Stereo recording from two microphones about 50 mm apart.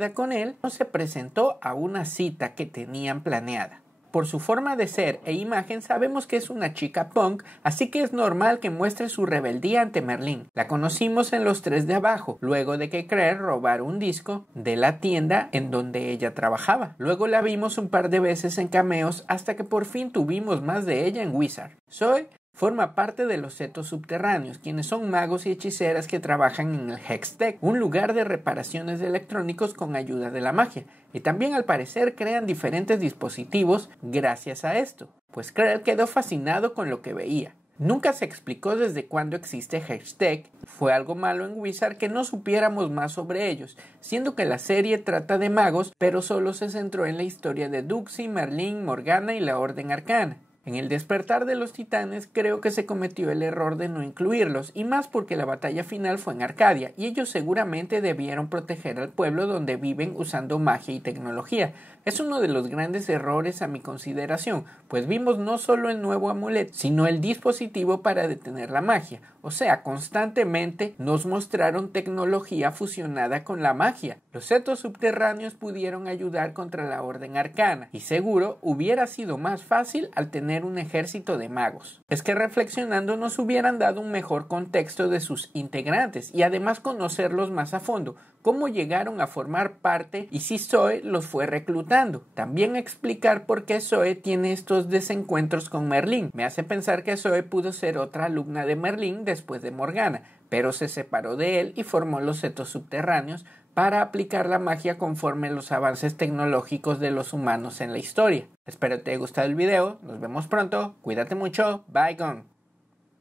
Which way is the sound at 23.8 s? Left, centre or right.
Right.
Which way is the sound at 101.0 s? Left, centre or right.
Right.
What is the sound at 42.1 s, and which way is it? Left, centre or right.
Speech, right.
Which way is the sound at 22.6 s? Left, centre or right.
Right.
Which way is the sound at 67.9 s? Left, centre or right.
Right.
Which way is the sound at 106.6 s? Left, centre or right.
Right.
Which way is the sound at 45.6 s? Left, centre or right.
Right.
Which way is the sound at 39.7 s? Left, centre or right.
Right.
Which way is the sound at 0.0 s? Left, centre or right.
Right.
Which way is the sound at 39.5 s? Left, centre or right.
Right.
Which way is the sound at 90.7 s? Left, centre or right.
Right.